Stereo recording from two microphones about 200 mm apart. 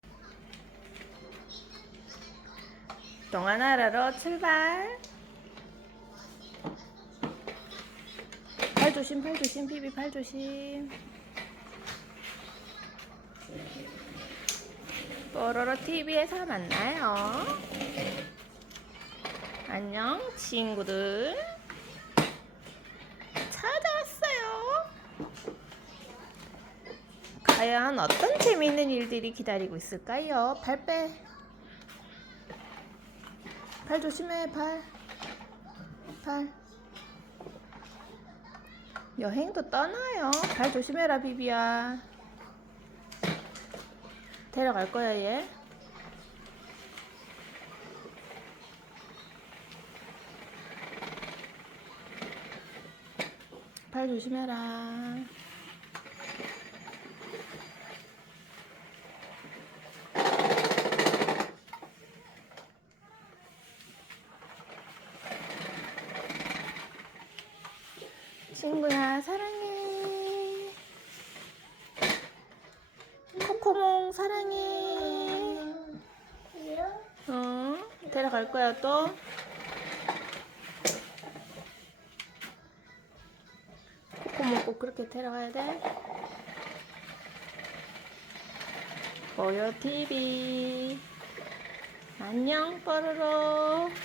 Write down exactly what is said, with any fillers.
동화나라로 출발. 팔 조심, 팔 조심, 비비 팔 조심. 뽀로로 티비에서 만나요. 안녕 친구들. 찾아왔어요. 과연 어떤 재미있는 일들이 기다리고 있을까요? 발 빼. 발 조심해. 발. 발. 여행도 떠나요. 발 조심해라 비비야. 데려갈 거야 얘. 발 조심해라. 친구야 사랑해. 코코몽 사랑해. 어? 데려갈 거야 또? 코코몽 꼭 그렇게 데려가야 돼? 뽀요 티비 안녕 뽀로로.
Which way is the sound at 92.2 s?
10° right (ahead or behind).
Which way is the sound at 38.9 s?
10° right (ahead or behind).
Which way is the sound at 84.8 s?
10° right (ahead or behind).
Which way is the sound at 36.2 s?
15° right (ahead or behind).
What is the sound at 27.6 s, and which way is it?
Speech, 10° right (ahead or behind).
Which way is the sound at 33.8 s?
10° right (ahead or behind).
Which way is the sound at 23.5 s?
10° right (ahead or behind).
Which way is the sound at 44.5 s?
10° right (ahead or behind).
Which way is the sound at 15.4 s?
5° right (ahead or behind).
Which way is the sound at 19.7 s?
10° right (ahead or behind).